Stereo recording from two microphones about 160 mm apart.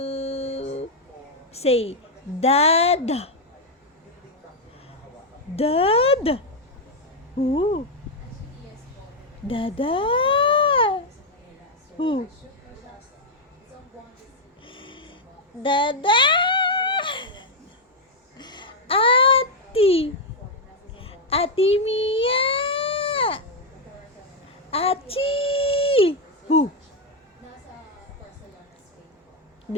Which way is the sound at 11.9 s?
35° left (ahead or behind).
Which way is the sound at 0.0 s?
40° left (ahead or behind).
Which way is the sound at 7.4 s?
35° left (ahead or behind).